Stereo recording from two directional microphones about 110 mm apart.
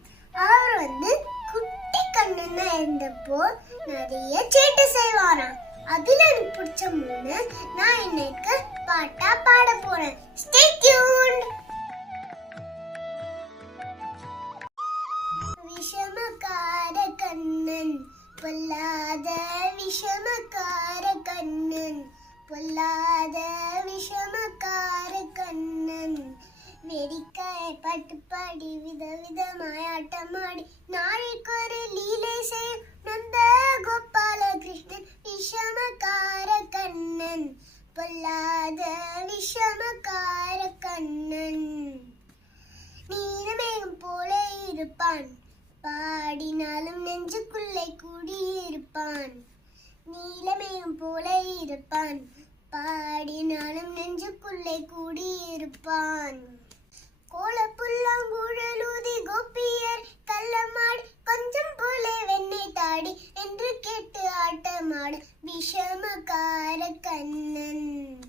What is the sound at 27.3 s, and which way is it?
Child singing, 25° right (ahead or behind).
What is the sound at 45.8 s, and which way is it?
Child singing, 20° right (ahead or behind).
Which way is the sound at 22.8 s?
25° right (ahead or behind).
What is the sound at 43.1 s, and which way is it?
Child singing, 20° right (ahead or behind).